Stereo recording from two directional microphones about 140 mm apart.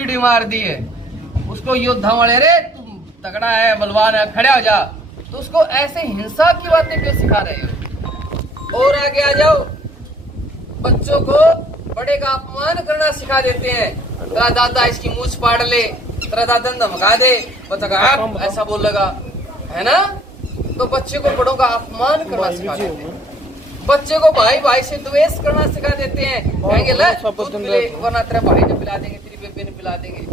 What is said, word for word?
मार दी है, उसको योद्धा वाले रे तुम तगड़ा है बलवान है खड़ा हो जा, तो उसको ऐसे हिंसा की बातें क्यों सिखा रहे हो? और आगे आ जाओ, बच्चों को बड़े का अपमान करना सिखा देते हैं। तेरा दादा इसकी मूछ पाड़ ले, तेरा दादा धमका दे, बच्चा का ऐसा बोल लगा है ना, तो बच्चे को बड़ों का अपमान करना सिखा देते हैं। बच्चे को भाई भाई से द्वेष करना सिखा देते हैं, कहेंगे ला वरना तेरा भाई ने पिला देंगे, तेरी बेबे ने पिला देंगे।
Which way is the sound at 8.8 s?
Centre (ahead or behind).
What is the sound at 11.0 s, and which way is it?
A man's voice, 10° left (ahead or behind).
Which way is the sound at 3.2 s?
10° left (ahead or behind).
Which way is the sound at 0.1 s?
15° left (ahead or behind).